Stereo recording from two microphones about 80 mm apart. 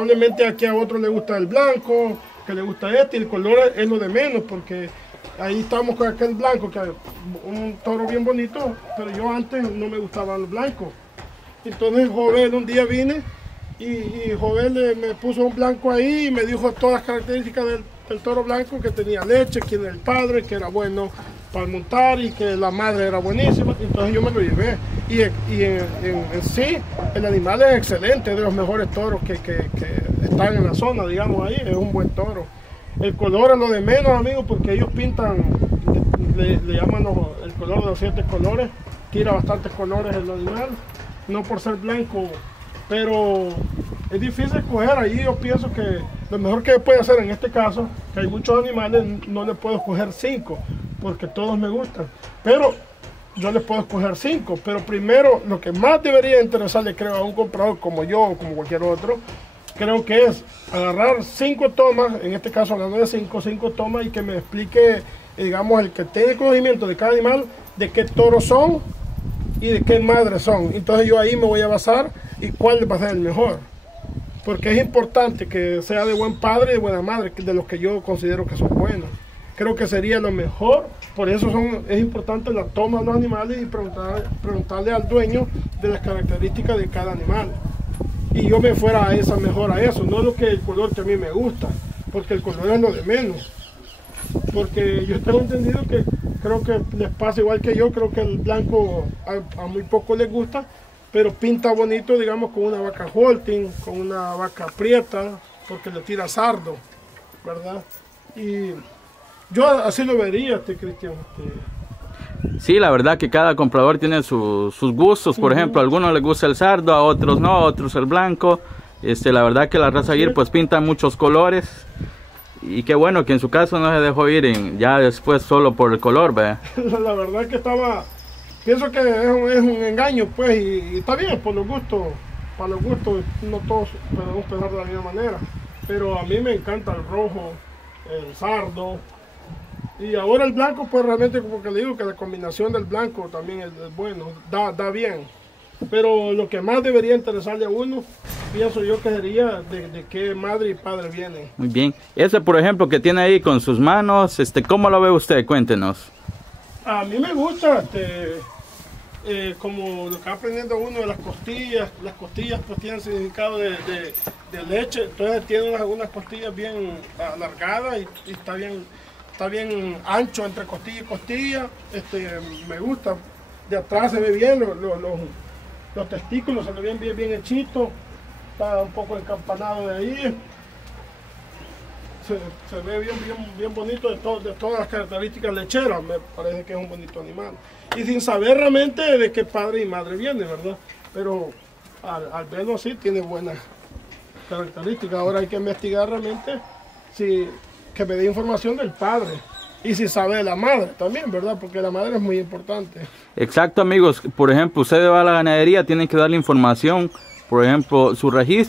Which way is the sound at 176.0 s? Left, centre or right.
Centre.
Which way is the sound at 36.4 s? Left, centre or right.
Centre.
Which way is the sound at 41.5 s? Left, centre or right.
Centre.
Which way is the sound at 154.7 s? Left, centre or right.
Centre.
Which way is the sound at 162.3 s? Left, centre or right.
Centre.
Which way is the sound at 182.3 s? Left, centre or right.
Centre.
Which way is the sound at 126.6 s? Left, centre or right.
Centre.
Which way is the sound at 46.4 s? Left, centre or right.
Centre.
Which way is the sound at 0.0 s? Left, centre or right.
Centre.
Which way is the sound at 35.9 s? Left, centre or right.
Left.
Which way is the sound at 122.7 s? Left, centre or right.
Centre.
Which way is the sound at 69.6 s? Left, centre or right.
Left.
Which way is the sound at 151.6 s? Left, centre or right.
Centre.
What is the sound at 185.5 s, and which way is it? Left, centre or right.
Speech, centre.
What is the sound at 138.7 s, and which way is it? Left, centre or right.
Speech, centre.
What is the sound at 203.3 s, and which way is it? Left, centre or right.
Speech, centre.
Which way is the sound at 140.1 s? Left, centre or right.
Centre.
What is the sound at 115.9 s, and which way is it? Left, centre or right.
Speech, centre.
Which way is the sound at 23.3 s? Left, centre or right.
Centre.